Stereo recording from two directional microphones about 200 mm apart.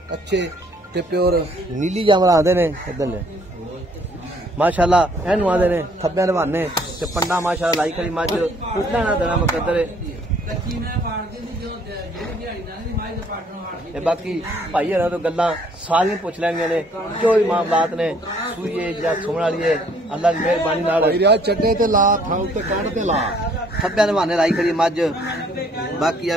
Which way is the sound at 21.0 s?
55° right (ahead or behind).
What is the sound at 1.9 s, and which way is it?
A man's voice, 25° right (ahead or behind).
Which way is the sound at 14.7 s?
10° right (ahead or behind).